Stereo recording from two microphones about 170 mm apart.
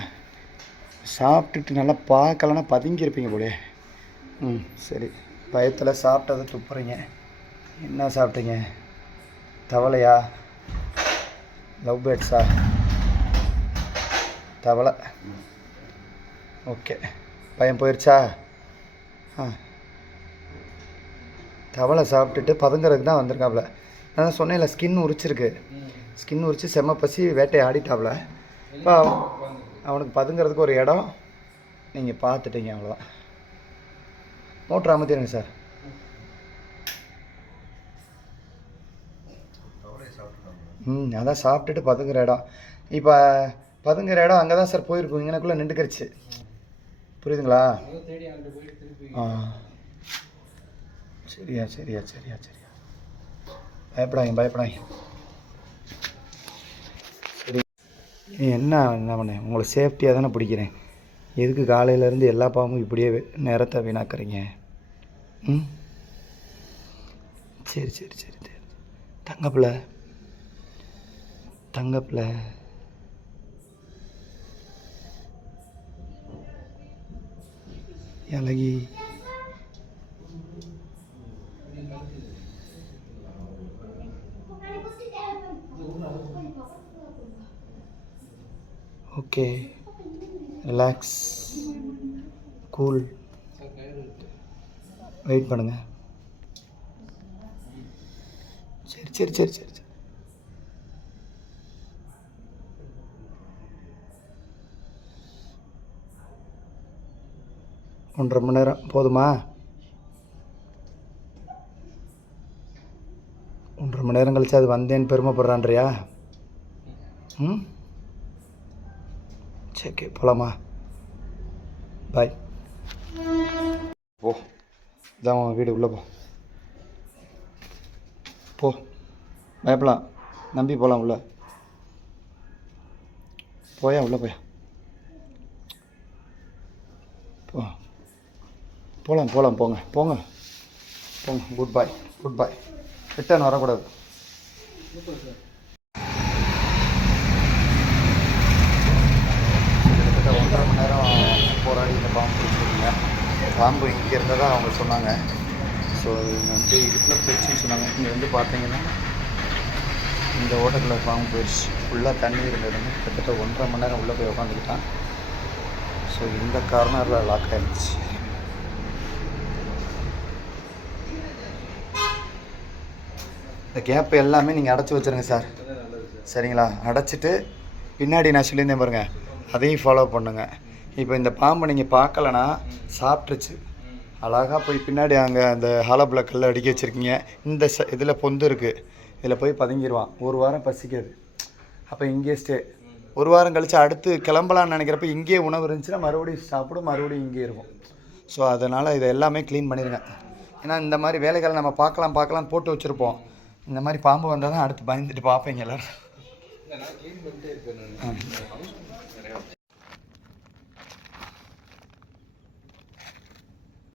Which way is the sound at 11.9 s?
10° left (ahead or behind).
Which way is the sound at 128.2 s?
5° right (ahead or behind).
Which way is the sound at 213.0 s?
65° left (ahead or behind).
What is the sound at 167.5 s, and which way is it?
Speech, 5° right (ahead or behind).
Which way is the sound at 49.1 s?
10° left (ahead or behind).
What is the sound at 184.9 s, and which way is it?
A man's voice, 30° right (ahead or behind).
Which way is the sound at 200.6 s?
10° right (ahead or behind).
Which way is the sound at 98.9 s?
40° left (ahead or behind).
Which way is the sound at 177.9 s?
20° right (ahead or behind).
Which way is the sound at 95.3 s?
20° left (ahead or behind).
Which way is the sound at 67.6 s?
10° left (ahead or behind).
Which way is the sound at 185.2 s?
10° right (ahead or behind).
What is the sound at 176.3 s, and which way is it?
A man's voice, 5° right (ahead or behind).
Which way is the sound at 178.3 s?
5° right (ahead or behind).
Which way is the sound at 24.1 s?
10° left (ahead or behind).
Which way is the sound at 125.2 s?
5° right (ahead or behind).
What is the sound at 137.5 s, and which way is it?
Speech, 5° right (ahead or behind).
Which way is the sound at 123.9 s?
Centre (ahead or behind).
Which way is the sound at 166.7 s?
15° left (ahead or behind).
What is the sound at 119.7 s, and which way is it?
Speech, 15° left (ahead or behind).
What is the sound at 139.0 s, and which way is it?
Speech, 5° right (ahead or behind).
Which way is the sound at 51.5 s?
10° left (ahead or behind).